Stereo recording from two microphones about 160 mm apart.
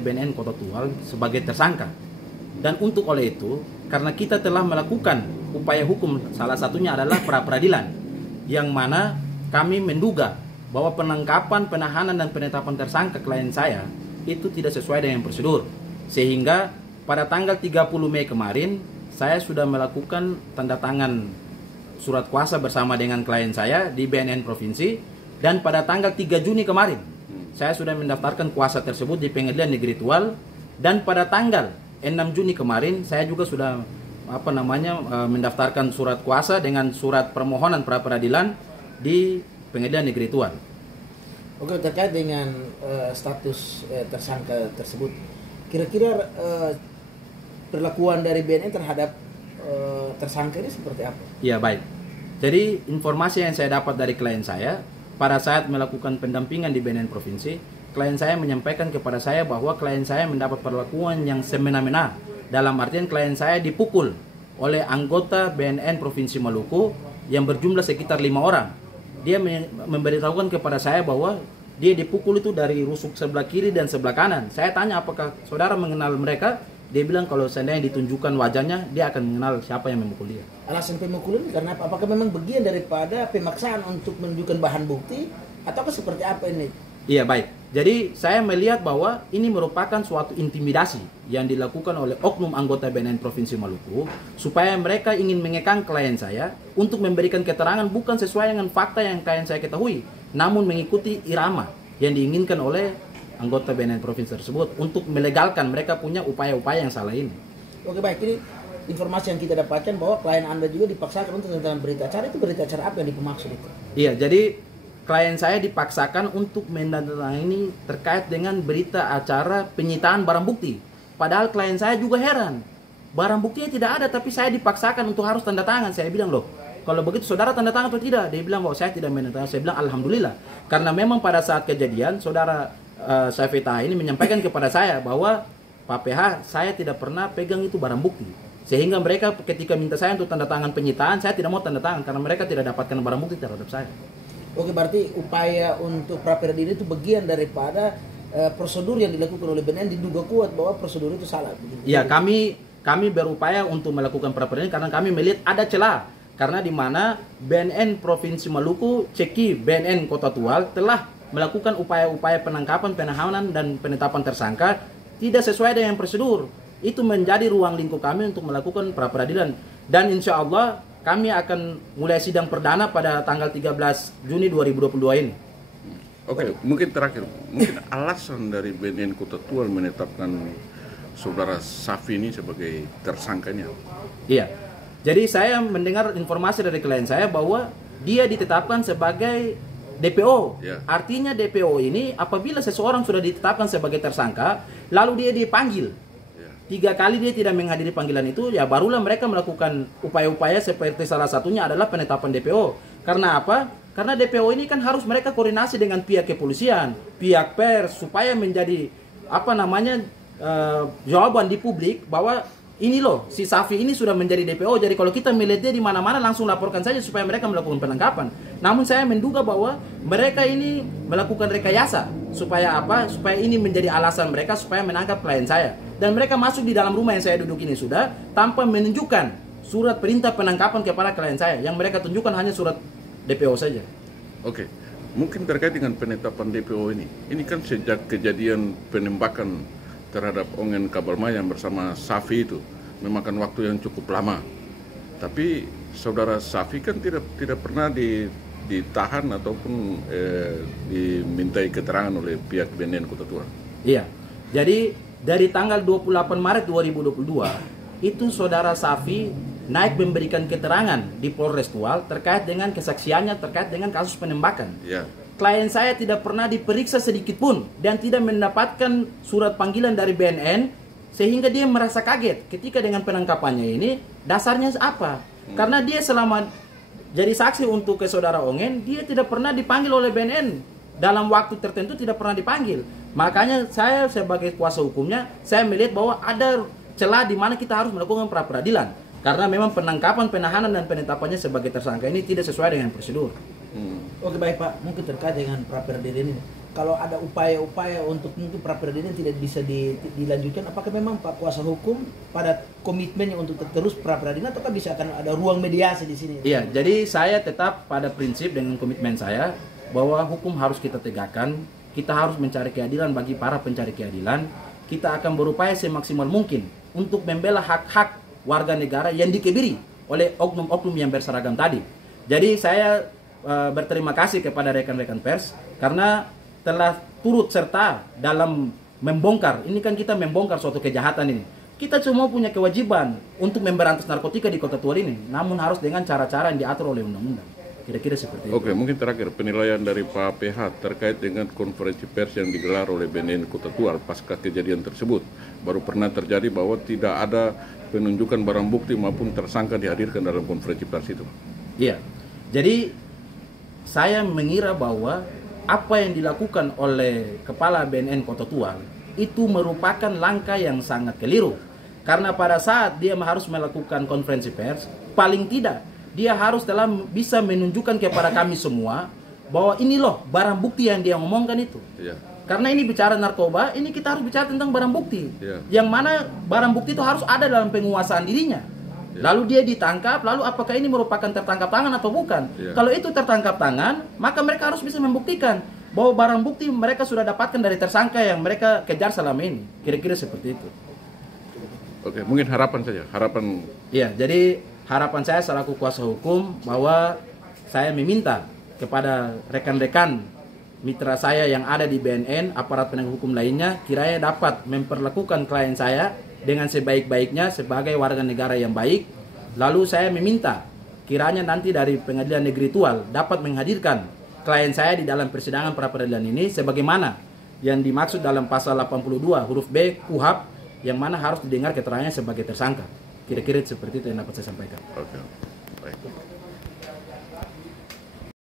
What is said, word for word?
B N N Kota Tual sebagai tersangka. Dan untuk oleh itu, karena kita telah melakukan upaya hukum, salah satunya adalah pra-peradilan, yang mana kami menduga bahwa penangkapan, penahanan, dan penetapan tersangka klien saya itu tidak sesuai dengan prosedur. Sehingga pada tanggal tiga puluh Mei kemarin, saya sudah melakukan tanda tangan surat kuasa bersama dengan klien saya di B N N Provinsi. Dan pada tanggal tiga Juni kemarin, saya sudah mendaftarkan kuasa tersebut di Pengadilan Negeri Tual. Dan pada tanggal enam Juni kemarin, saya juga sudah apa namanya mendaftarkan surat kuasa dengan surat permohonan pra-peradilan di Pengadilan Negeri Tual. Oke, terkait dengan uh, status uh, tersangka tersebut, kira-kira uh, perlakuan dari B N N terhadap uh, tersangka ini seperti apa? Ya, baik. Jadi informasi yang saya dapat dari klien saya, pada saat melakukan pendampingan di B N N Provinsi, klien saya menyampaikan kepada saya bahwa klien saya mendapat perlakuan yang semena-mena. Dalam artian klien saya dipukul oleh anggota B N N Provinsi Maluku yang berjumlah sekitar lima orang. Dia memberitahukan kepada saya bahwa dia dipukul itu dari rusuk sebelah kiri dan sebelah kanan. Saya tanya apakah saudara mengenal mereka? Dia bilang kalau seandainya ditunjukkan wajahnya, dia akan mengenal siapa yang memukul dia. Alasan pemukulan karena apa? Apakah memang bagian daripada pemaksaan untuk menunjukkan bahan bukti ataukah seperti apa ini? Iya, baik. Jadi saya melihat bahwa ini merupakan suatu intimidasi yang dilakukan oleh oknum anggota B N N Provinsi Maluku supaya mereka ingin mengekang klien saya untuk memberikan keterangan bukan sesuai dengan fakta yang klien saya ketahui, namun mengikuti irama yang diinginkan oleh anggota B N N Provinsi tersebut untuk melegalkan mereka punya upaya-upaya yang salah ini. Oke, baik. Ini informasi yang kita dapatkan bahwa klien Anda juga dipaksakan untuk tentang berita acara. Itu berita acara apa yang dimaksud itu? Iya, jadi klien saya dipaksakan untuk menandatangani terkait dengan berita acara penyitaan barang bukti. Padahal klien saya juga heran. Barang buktinya tidak ada, tapi saya dipaksakan untuk harus tanda tangan. Saya bilang, loh, kalau begitu saudara tanda tangan atau tidak? Dia bilang bahwa saya tidak menandatangani. Saya bilang, alhamdulillah. Karena memang pada saat kejadian, saudara uh, Syafita ini menyampaikan kepada saya bahwa Pak P H, saya tidak pernah pegang itu barang bukti. Sehingga mereka ketika minta saya untuk tanda tangan penyitaan, saya tidak mau tanda tangan karena mereka tidak dapatkan barang bukti terhadap saya. Oke, berarti upaya untuk pra-peradilan itu bagian daripada uh, prosedur yang dilakukan oleh B N N, diduga kuat bahwa prosedur itu salah. Iya, kami kami berupaya untuk melakukan pra-peradilan karena kami melihat ada celah. Karena di mana B N N Provinsi Maluku, Ceki B N N Kota Tual telah melakukan upaya-upaya penangkapan, penahanan, dan penetapan tersangka tidak sesuai dengan prosedur. Itu menjadi ruang lingkup kami untuk melakukan pra-peradilan. Dan insya Allah kami akan mulai sidang perdana pada tanggal tiga belas Juni dua ribu dua puluh dua ini. Oke, mungkin terakhir, mungkin alasan dari B N N Kota Tual menetapkan saudara Safi ini sebagai tersangkanya. Iya, jadi saya mendengar informasi dari klien saya bahwa dia ditetapkan sebagai D P O. Ya. Artinya D P O ini apabila seseorang sudah ditetapkan sebagai tersangka, lalu dia dipanggil. Tiga kali dia tidak menghadiri panggilan itu, ya barulah mereka melakukan upaya-upaya seperti salah satunya adalah penetapan D P O. Karena apa? Karena D P O ini kan harus mereka koordinasi dengan pihak kepolisian, pihak pers, supaya menjadi apa namanya uh, jawaban di publik bahwa ini loh, si Safi ini sudah menjadi D P O. Jadi kalau kita melihat dia di mana-mana langsung laporkan saja supaya mereka melakukan penangkapan. Namun saya menduga bahwa mereka ini melakukan rekayasa supaya apa? Supaya ini menjadi alasan mereka supaya menangkap klien saya. Dan mereka masuk di dalam rumah yang saya duduk ini sudah tanpa menunjukkan surat perintah penangkapan kepada klien saya. Yang mereka tunjukkan hanya surat D P O saja. Oke, mungkin terkait dengan penetapan D P O ini. Ini kan sejak kejadian penembakan terhadap Ongen Kabalmayam bersama Safi itu memakan waktu yang cukup lama. Tapi saudara Safi kan tidak tidak pernah di, ditahan ataupun eh, dimintai keterangan oleh pihak B N N Kota Tua. Iya, jadi dari tanggal dua puluh delapan Maret dua ribu dua puluh dua itu saudara Safi naik memberikan keterangan di Polres Tual terkait dengan kesaksiannya terkait dengan kasus penembakan. Ya. Klien saya tidak pernah diperiksa sedikit pun dan tidak mendapatkan surat panggilan dari B N N sehingga dia merasa kaget ketika dengan penangkapannya ini. Dasarnya apa? Hmm. Karena dia selama jadi saksi untuk ke saudara Ongen, dia tidak pernah dipanggil oleh B N N. Dalam waktu tertentu tidak pernah dipanggil. Makanya saya sebagai kuasa hukumnya, saya melihat bahwa ada celah di mana kita harus melakukan pra-peradilan. Karena memang penangkapan, penahanan, dan penetapannya sebagai tersangka ini tidak sesuai dengan prosedur. Hmm. Oke baik Pak, mungkin terkait dengan pra-peradilan ini. Kalau ada upaya-upaya untuk mungkin pra-peradilan tidak bisa di, dilanjutkan, apakah memang Pak kuasa hukum pada komitmennya untuk terus pra-peradilan ataukah bisa akan ada ruang mediasi di sini? Iya, jadi saya tetap pada prinsip dengan komitmen saya bahwa hukum harus kita tegakkan, kita harus mencari keadilan bagi para pencari keadilan. Kita akan berupaya semaksimal mungkin untuk membela hak-hak warga negara yang dikebiri oleh oknum-oknum yang berseragam tadi. Jadi saya uh, berterima kasih kepada rekan-rekan pers karena telah turut serta dalam membongkar. Ini kan kita membongkar suatu kejahatan ini. Kita cuma punya kewajiban untuk memberantas narkotika di Kota Tual ini, namun harus dengan cara-cara yang diatur oleh undang-undang. Kira-kira seperti itu. Oke, mungkin terakhir penilaian dari Pak P H terkait dengan konferensi pers yang digelar oleh B N N Kota Tual pasca kejadian tersebut. Baru pernah terjadi bahwa tidak ada penunjukan barang bukti maupun tersangka dihadirkan dalam konferensi pers itu. Iya, jadi saya mengira bahwa apa yang dilakukan oleh Kepala B N N Kota Tual itu merupakan langkah yang sangat keliru. Karena pada saat dia harus melakukan konferensi pers, paling tidak dia harus telah bisa menunjukkan kepada kami semua bahwa ini loh barang bukti yang dia ngomongkan itu. Ya. Karena ini bicara narkoba, ini kita harus bicara tentang barang bukti. Ya. Yang mana barang bukti itu harus ada dalam penguasaan dirinya. Ya. Lalu dia ditangkap, lalu apakah ini merupakan tertangkap tangan atau bukan? Ya. Kalau itu tertangkap tangan, maka mereka harus bisa membuktikan bahwa barang bukti mereka sudah dapatkan dari tersangka yang mereka kejar selama ini. Kira-kira seperti itu. Oke, mungkin harapan saja, harapan. Iya, jadi harapan saya selaku kuasa hukum bahwa saya meminta kepada rekan-rekan mitra saya yang ada di B N N, aparat penegak hukum lainnya, kiranya dapat memperlakukan klien saya dengan sebaik-baiknya sebagai warga negara yang baik. Lalu saya meminta kiranya nanti dari Pengadilan Negeri Tual dapat menghadirkan klien saya di dalam persidangan pra-peradilan ini sebagaimana yang dimaksud dalam pasal delapan puluh dua huruf B K U H P yang mana harus didengar keterangannya sebagai tersangka. Kira-kira seperti itu yang dapat saya sampaikan. Oke, baik.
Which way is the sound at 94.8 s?
5° left (ahead or behind).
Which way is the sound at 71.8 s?
30° left (ahead or behind).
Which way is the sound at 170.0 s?
5° left (ahead or behind).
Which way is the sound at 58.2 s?
35° left (ahead or behind).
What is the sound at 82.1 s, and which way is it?
Speech, 45° right (ahead or behind).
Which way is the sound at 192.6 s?
30° left (ahead or behind).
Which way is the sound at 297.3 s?
40° right (ahead or behind).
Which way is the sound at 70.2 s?
10° left (ahead or behind).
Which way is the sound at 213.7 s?
35° left (ahead or behind).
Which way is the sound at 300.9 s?
40° right (ahead or behind).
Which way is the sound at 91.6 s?
10° left (ahead or behind).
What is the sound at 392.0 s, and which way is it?
Speech, 5° left (ahead or behind).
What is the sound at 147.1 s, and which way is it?
Speech, 50° right (ahead or behind).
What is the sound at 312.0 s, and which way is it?
Speech, 10° left (ahead or behind).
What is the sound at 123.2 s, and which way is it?
Speech, 10° left (ahead or behind).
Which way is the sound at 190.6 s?
5° left (ahead or behind).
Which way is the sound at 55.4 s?
30° left (ahead or behind).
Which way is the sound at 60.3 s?
10° left (ahead or behind).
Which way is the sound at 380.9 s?
10° left (ahead or behind).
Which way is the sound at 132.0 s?
10° left (ahead or behind).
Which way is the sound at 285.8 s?
10° left (ahead or behind).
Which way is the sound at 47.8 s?
50° right (ahead or behind).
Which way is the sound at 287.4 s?
10° left (ahead or behind).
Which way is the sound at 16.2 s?
35° left (ahead or behind).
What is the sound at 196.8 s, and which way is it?
Speech, 10° left (ahead or behind).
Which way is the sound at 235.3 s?
5° left (ahead or behind).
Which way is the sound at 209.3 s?
15° left (ahead or behind).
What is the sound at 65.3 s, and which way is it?
Speech, 35° left (ahead or behind).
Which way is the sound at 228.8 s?
15° left (ahead or behind).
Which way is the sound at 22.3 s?
10° left (ahead or behind).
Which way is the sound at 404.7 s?
10° left (ahead or behind).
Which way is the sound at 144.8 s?
45° right (ahead or behind).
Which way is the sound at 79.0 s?
10° left (ahead or behind).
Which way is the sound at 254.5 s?
10° left (ahead or behind).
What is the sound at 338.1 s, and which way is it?
Speech, 5° left (ahead or behind).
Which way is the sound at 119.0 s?
5° left (ahead or behind).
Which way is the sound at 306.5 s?
5° left (ahead or behind).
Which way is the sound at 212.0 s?
10° left (ahead or behind).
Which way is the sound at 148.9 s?
50° right (ahead or behind).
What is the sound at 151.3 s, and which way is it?
Speech, 45° right (ahead or behind).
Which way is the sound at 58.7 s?
10° left (ahead or behind).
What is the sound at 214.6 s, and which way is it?
A woman's voice, 10° left (ahead or behind).